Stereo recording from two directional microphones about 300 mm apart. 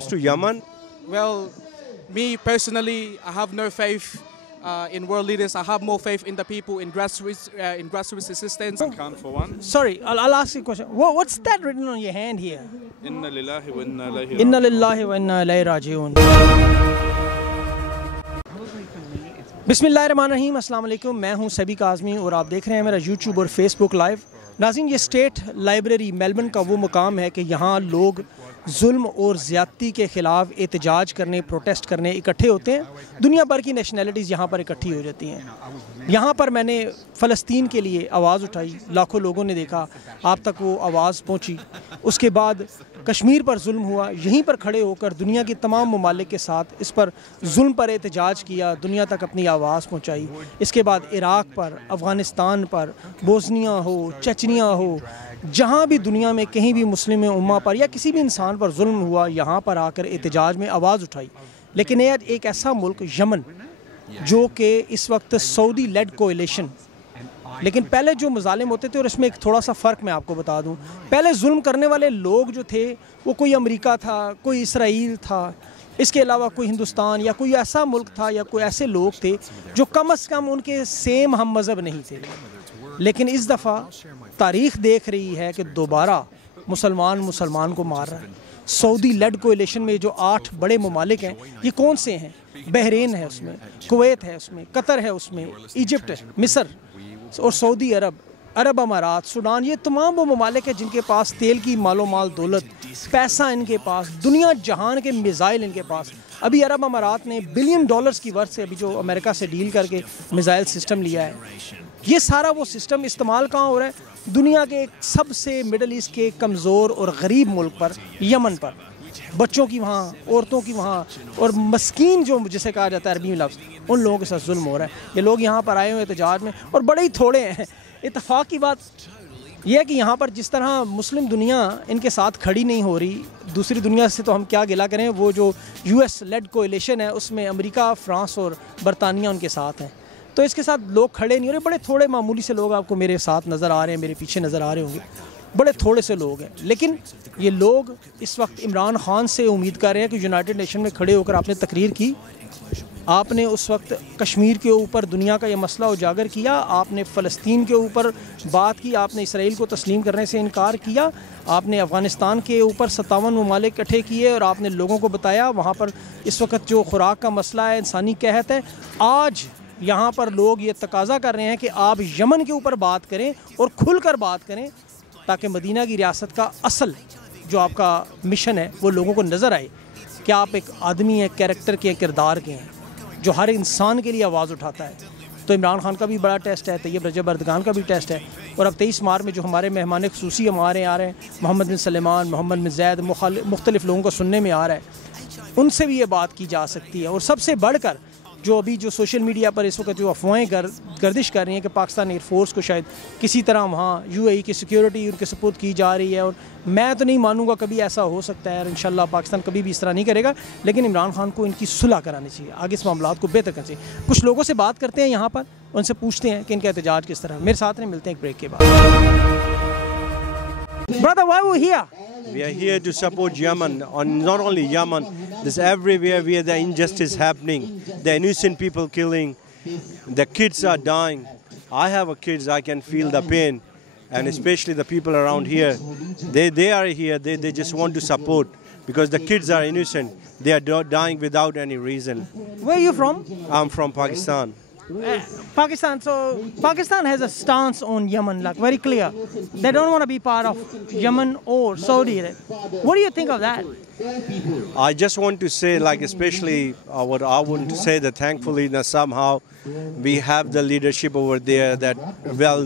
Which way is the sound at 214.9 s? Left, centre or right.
Centre.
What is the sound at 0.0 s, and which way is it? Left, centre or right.
A man's voice, centre.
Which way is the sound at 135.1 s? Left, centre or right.
Centre.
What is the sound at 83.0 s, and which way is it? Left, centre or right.
Speech, centre.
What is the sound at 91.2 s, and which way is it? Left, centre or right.
Speech, left.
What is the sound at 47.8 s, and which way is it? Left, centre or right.
Speech, centre.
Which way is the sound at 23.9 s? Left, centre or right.
Centre.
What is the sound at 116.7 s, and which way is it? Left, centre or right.
Speech, left.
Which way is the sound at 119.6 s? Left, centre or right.
Centre.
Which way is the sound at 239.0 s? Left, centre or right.
Centre.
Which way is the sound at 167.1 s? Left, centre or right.
Centre.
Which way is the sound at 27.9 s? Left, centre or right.
Left.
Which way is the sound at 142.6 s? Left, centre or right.
Centre.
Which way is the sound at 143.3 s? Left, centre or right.
Centre.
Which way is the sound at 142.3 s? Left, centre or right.
Centre.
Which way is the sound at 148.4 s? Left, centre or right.
Centre.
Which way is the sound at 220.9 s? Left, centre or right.
Centre.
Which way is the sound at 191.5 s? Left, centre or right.
Centre.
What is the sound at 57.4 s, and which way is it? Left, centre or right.
Speech, centre.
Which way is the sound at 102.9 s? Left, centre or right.
Centre.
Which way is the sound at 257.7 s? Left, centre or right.
Centre.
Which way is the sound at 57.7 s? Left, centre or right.
Centre.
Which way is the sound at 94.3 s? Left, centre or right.
Centre.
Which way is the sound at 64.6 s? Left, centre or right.
Centre.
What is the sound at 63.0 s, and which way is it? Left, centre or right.
Speech, centre.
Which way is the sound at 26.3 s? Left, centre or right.
Centre.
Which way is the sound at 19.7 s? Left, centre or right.
Centre.